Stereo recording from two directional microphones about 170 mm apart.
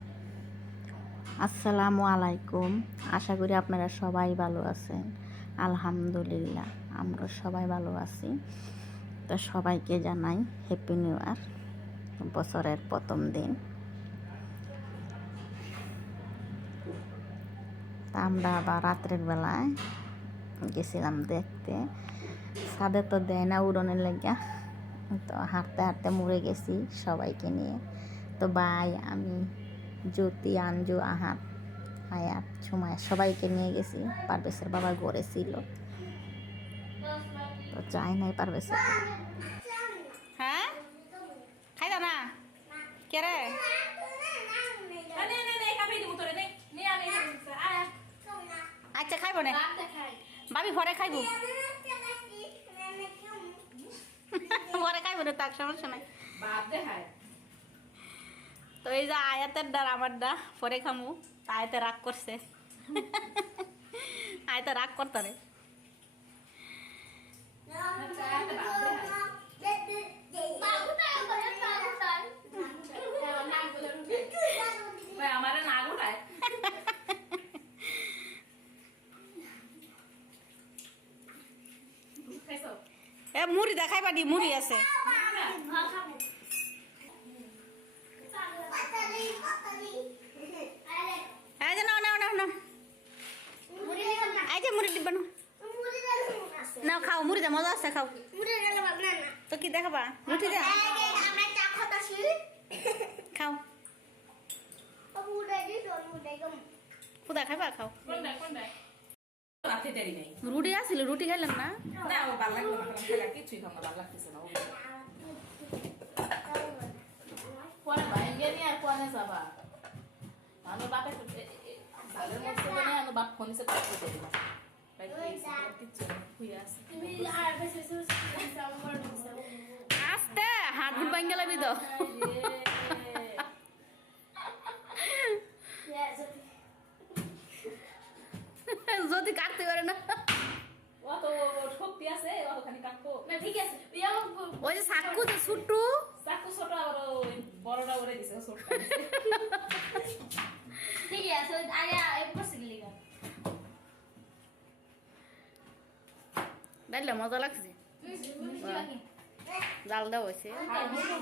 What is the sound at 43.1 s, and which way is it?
A child's voice, 10° right (ahead or behind).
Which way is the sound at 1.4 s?
10° left (ahead or behind).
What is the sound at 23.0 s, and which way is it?
A woman's voice, 20° left (ahead or behind).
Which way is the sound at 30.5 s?
20° left (ahead or behind).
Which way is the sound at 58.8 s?
Centre (ahead or behind).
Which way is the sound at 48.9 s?
15° right (ahead or behind).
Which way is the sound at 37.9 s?
15° left (ahead or behind).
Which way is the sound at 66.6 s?
5° right (ahead or behind).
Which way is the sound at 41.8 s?
5° right (ahead or behind).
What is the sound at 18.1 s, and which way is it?
A woman's voice, 15° left (ahead or behind).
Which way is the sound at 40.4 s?
5° right (ahead or behind).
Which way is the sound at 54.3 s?
10° right (ahead or behind).